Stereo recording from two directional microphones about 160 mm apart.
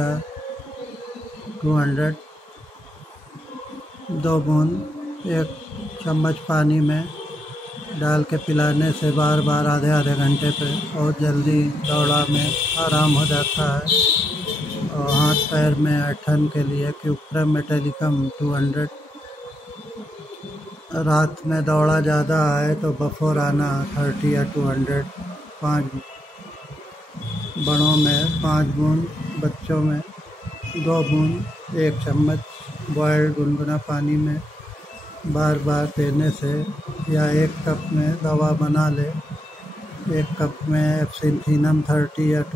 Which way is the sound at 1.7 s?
5° left (ahead or behind).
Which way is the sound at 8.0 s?
5° left (ahead or behind).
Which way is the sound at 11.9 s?
15° left (ahead or behind).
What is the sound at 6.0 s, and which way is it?
Speech, 10° left (ahead or behind).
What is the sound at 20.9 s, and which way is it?
Speech, 5° left (ahead or behind).